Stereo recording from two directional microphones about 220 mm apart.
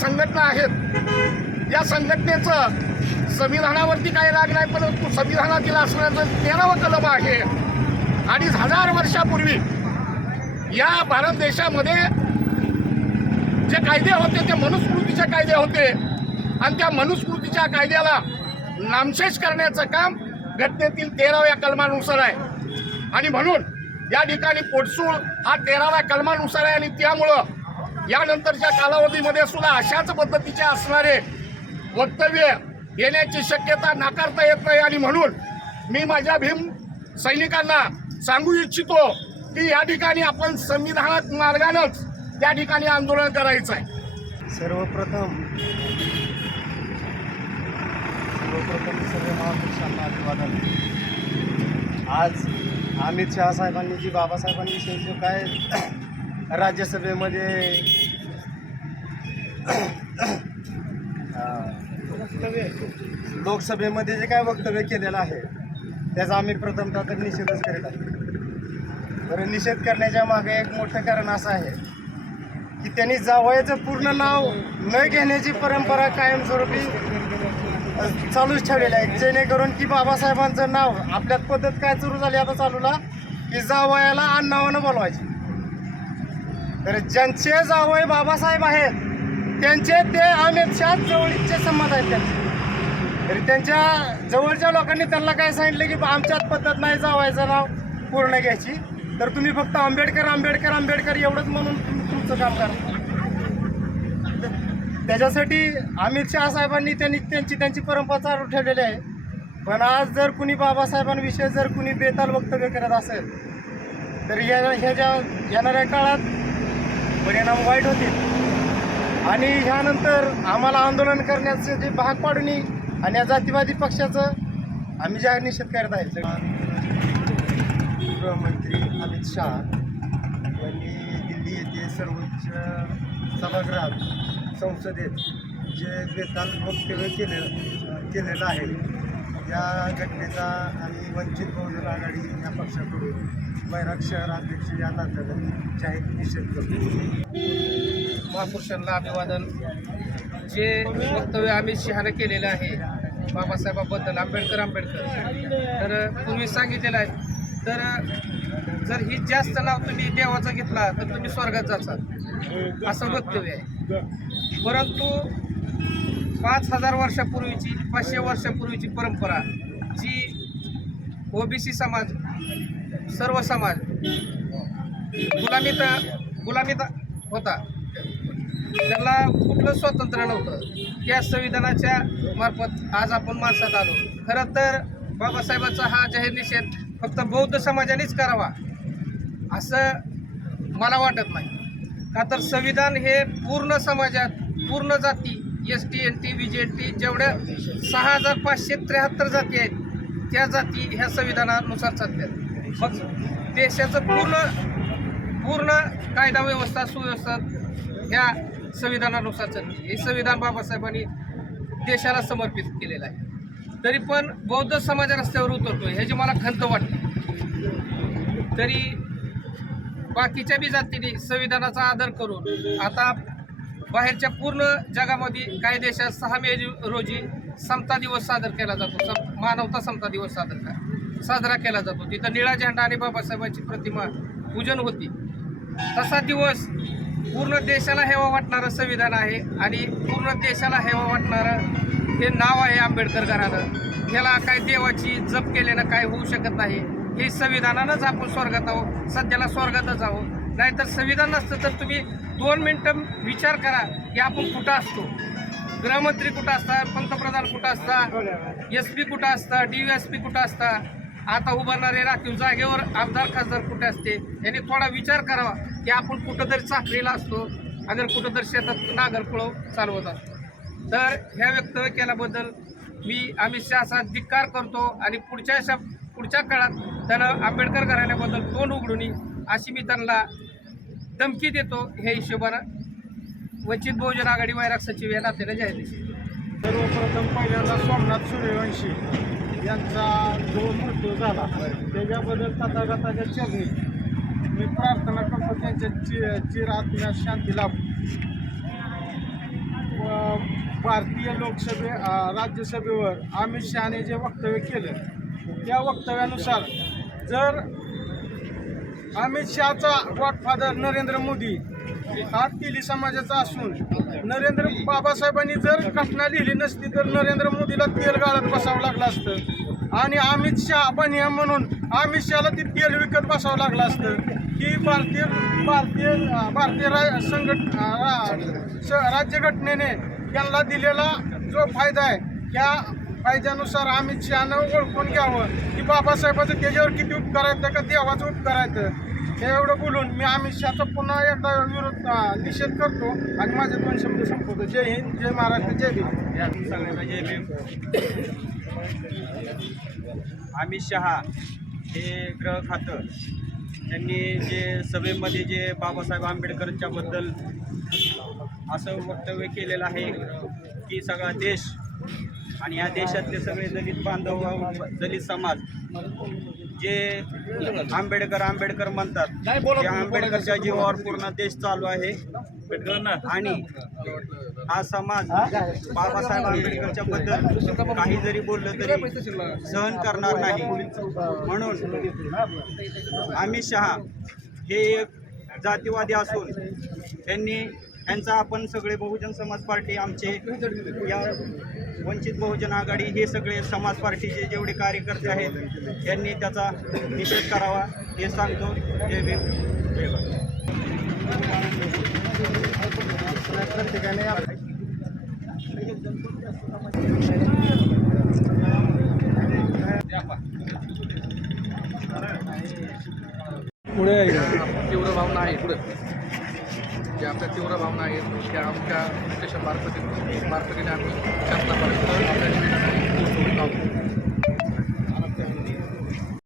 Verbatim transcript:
संघटना आहेत, या संघटनेचं संविधानावरती काही राग नाही, परंतु संविधानातील असण्याचं तेरावं कलम आहे. आणि हजार वर्षापूर्वी या भारत देशामध्ये जे कायदे होते ते मनुस्मृतीचे कायदे होते आणि त्या मनुस्मृतीच्या कायद्याला नामशेष करण्याचं काम घटनेतील तेराव्या कलमानुसार आहे. आणि म्हणून या ठिकाणी पोटसूळ हा तेराव्या कलमानुसार आहे आणि त्यामुळं यानंतरच्या कालावधीमध्ये सुद्धा अशाच पद्धतीचे असणारे वक्तव्य येण्याची शक्यता नाकारता येत नाही. आणि म्हणून मी माझ्या भीम सैनिकांना सांगू इच्छितो की या ठिकाणी आपण संविधानात मार्गानंच त्या ठिकाणी आंदोलन करायचं आहे. सर्वप्रथम सर्वप्रथम सर्व महापुरुषांना अभिवादन. आज अमित शहा साहेबांनी जी बाबासाहेबांविषयी जो काय राज्यसभेमध्ये लोकसभेमध्ये जे काय वक्तव्य केलेलं आहे त्याचा आम्ही प्रथमतः तर निषेधच करीत आहे. बरं, निषेध करण्याच्या मागे एक मोठं कारण असं आहे की त्यांनी जावयाचं पूर्ण नाव न घेण्याची परंपरा कायमस्वरूपी चालूच ठेवलेलं आहे, जेणेकरून की बाबासाहेबांचं नाव आपल्यात पद्धत काय सुरू झाली आता चालूला की जावयाला आडनावानं बोलवायची. तर ज्यांचे जावय बाबासाहेब आहेत त्यांचे ते अमित शहा जवळचे संबंध आहेत त्यांचे. तरी त्यांच्या जवळच्या लोकांनी त्यांना काय सांगितलं की आमच्यात पद्धत नाही जावयाचं नाव पूर्ण घ्यायची, तर तुम्ही फक्त आंबेडकर आंबेडकर आंबेडकर एवढंच म्हणून तुमचं काम करा. त्याच्यासाठी अमित शहा साहेबांनी त्यांनी त्यांची त्यांची परंपरा चालू ठेवलेली आहे. पण आज जर कुणी बाबासाहेबांविषयी जर कुणी बेताल वक्तव्य करत असेल तर या ह्याच्या येणाऱ्या काळात परिणाम वाईट होतील. आणि ह्यानंतर आम्हाला आंदोलन करण्याचे जे भाग पाडून आणि या जातीवादी पक्षाचं आम्ही जाहीर निषेध करत आहे. गृहमंत्री अमित शहा यांनी दिल्ली येथे सर्वोच्च सभागृहात संसदेत जे बेताल वक्तव्य केले केलेलं आहे या घटनेचा आणि वंचित बहुजन आघाडी या पक्षाकडून बैराग शहर अध्यक्ष या नात्याने जाहीर निषेध करतो. महापुरुषांना अभिवादन. जे वक्तव्य अमित शहानं केलेलं आहे बाबासाहेबाबद्दल आंबेडकर आंबेडकर तर पूर्वी सांगितलेलं आहे, तर जर ही जास्त नाव तुम्ही देवाचं घेतला तर तुम्ही स्वर्गात जाचाल असं वक्तव्य आहे. परंतु पाच हजार वर्षापूर्वीची पाचशे वर्षापूर्वीची परंपरा जी ओबीसी समाज सर्व समाज गुलामीत गुलामीत होता, त्याला कुठलं स्वातंत्र्य नव्हतं, त्या संविधानाच्या मार्फत आज आपण माणसात आलो. खरं तर बाबासाहेबांचा हा जाहीर निषेध फक्त बौद्ध समाजानेच करावा असं मला वाटत नाही. का तर संविधान हे पूर्ण समाजात पूर्ण जाती S T N T B J N T जेवढ्या सहा हजार पाचशे त्र्याहत्तर जाती आहेत त्या जाती ह्या संविधानानुसार चालतात. मग देशाचं पूर्ण पूर्ण कायदा व्यवस्था सुव्यवस्था ह्या संविधानानुसार चालते. हे संविधान बाबासाहेबांनी देशाला समर्पित केलेलं आहे. तरी पण बौद्ध समाज रस्त्यावर उतरतो ह्याची मला खंत वाटते. तरी बाकीच्या बी जातीने संविधानाचा आदर करून आता बाहेरच्या पूर्ण जगामध्ये काही देशात सहा मे रोजी समता दिवस साजरा केला जातो, मानवता समता दिवस साजरा साजरा केला जातो. तिथं निळा झेंडा आणि बाबासाहेबांची प्रतिमा पूजन होती. तसा दिवस पूर्ण देशाला हेवा वाटणारं संविधान आहे आणि पूर्ण देशाला हेवा वाटणारं हे नाव आहे आंबेडकर घराणं. ह्याला काय देवाची जप केल्यानं काय होऊ शकत नाही. हे संविधानानंच आपण स्वर्गात आहोत, सध्याला स्वर्गातच आहोत. नाहीतर संविधान नसतं तर तुम्ही दोन मिनटं विचार करा की आपण कुठं असतो. गृहमंत्री कुठं असतात, पंतप्रधान कुठं असतात, एस पी कुठं असतात, डी एस पी कुठं असतात, आता उभारणारे राखीव जागेवर आमदार खासदार कुठे असते. यांनी थोडा विचार करावा की आपण कुठंतरी चाकरीला असतो, अगर कुठंतरी शेतात नागरकुळव चालवत असतो. तर ह्या वक्तव्य केल्याबद्दल मी अमित शहाचा धिक्कार करतो आणि पुढच्या पुढच्या काळात त्यानं आंबेडकर घराण्याबद्दल तोंड उघडून अशी मी त्यांना धमकी देतो. हे हिशोबानं वंचित बहुजन आघाडी वैराग सचिव या नात्याने जाहीर केले. सर्वप्रथम पहिल्यांदा सोमनाथ सूर्यवंशी यांचा जो मृत्यू झाला त्याच्याबद्दल तथागताच्या चरणी मी प्रार्थना करतो त्यांच्या चि चिर आत्म्यास शांती लाभो. भारतीय लोकसभे राज्यसभेवर अमित शहाने जे वक्तव्य केलं त्या वक्तव्यानुसार जर अमित शहाचा गॉडफादर नरेंद्र मोदी हा तेली समाजाचा असून नरेंद्र बाबासाहेबांनी जर घटना लिहिली नसती तर नरेंद्र मोदीला तेल गाळत बसावं लागलं असतं आणि अमित शहा बनिया म्हणून अमित शहाला ती तेल विकत बसावं लागलं असतं. ही भारतीय भारतीय भारतीय रा संघट राज्यघटनेने त्यांना दिलेला जो फायदा आहे त्या फायद्यानुसार अमित शहानं ओळखून घ्यावं की बाबासाहेबाचं त्याच्यावर किती उपकार आहेत का देवाचं उपकार आहेत. हे एवढं बोलून मी अमित शहाचा पुन्हा एकदा विरोध निषेध करतो आणि माझे दोन शब्द संपवतो. जय हिंद, जय महाराष्ट्र, जय भीम. सगळ्यांना जय भीम. अमित शहा हे गृह खातं त्यांनी जे सभेमध्ये जे बाबासाहेब आंबेडकरांच्याबद्दल असं वक्तव्य केलेलं आहे की सगळा देश आणि या देशातले सगळे दलित बांधव दलित समाज जे आंबेडकर आंबेडकर म्हणतात ते आंबेडकरच्या जीवावर पूर्ण देश चालू आहे. आणि हा समाज बाबासाहेब आंबेडकरच्या बद्दल काही जरी बोललं तरी सहन करणार नाही. म्हणून अमित शहा हे एक जातीवादी असून त्यांनी यांचा आपण सगळे बहुजन समाज पार्टी आमचे या वंचित बहुजन आघाडी हे सगळे समाज पार्टीचे जेवढे कार्यकर्ते आहेत यांनी त्याचा निषेध करावा हे सांगतो. जय भीम, जय भारत. प्रत्येकाने पुढे तीव्र भावना आहे पुढे ज्या आपल्या तीव्र भावना आहेत त्या आमच्या स्टेशन मार्फतीने मार्फतीने आम्ही शासनापर्यंत आपल्या पोहोचवत आहोत.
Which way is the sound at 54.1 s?
Centre (ahead or behind).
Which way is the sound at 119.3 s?
5° right (ahead or behind).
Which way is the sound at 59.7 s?
5° right (ahead or behind).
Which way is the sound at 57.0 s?
5° right (ahead or behind).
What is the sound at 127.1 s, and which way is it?
Vehicle, 50° right (ahead or behind).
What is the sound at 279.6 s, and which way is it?
Speech, 5° left (ahead or behind).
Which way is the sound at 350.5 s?
Centre (ahead or behind).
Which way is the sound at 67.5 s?
40° left (ahead or behind).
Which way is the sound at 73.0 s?
Centre (ahead or behind).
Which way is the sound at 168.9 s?
5° left (ahead or behind).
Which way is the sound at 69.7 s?
5° right (ahead or behind).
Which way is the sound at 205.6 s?
Centre (ahead or behind).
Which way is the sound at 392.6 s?
10° left (ahead or behind).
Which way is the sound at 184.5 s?
Centre (ahead or behind).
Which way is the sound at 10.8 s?
Centre (ahead or behind).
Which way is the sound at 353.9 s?
Centre (ahead or behind).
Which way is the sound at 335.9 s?
Centre (ahead or behind).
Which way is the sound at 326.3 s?
Centre (ahead or behind).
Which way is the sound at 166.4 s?
5° left (ahead or behind).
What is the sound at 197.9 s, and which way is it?
Speech, centre (ahead or behind).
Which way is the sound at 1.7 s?
Centre (ahead or behind).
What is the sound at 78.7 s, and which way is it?
Speech, 5° right (ahead or behind).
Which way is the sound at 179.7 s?
Centre (ahead or behind).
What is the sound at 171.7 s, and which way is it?
Speech, centre (ahead or behind).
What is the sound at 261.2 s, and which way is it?
Speech, 5° left (ahead or behind).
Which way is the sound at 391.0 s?
10° left (ahead or behind).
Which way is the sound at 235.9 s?
5° right (ahead or behind).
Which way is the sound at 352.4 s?
Centre (ahead or behind).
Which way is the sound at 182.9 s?
Centre (ahead or behind).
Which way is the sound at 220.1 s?
5° right (ahead or behind).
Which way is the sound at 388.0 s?
10° left (ahead or behind).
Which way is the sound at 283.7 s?
10° left (ahead or behind).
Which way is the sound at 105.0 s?
5° right (ahead or behind).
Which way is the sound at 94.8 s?
5° right (ahead or behind).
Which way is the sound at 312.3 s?
Centre (ahead or behind).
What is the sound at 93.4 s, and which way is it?
Speech, 5° right (ahead or behind).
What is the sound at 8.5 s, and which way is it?
Speech, 5° right (ahead or behind).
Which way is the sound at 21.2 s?
5° right (ahead or behind).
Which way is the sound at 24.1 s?
Centre (ahead or behind).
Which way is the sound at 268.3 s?
5° left (ahead or behind).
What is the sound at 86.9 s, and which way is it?
Speech, centre (ahead or behind).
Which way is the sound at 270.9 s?
5° left (ahead or behind).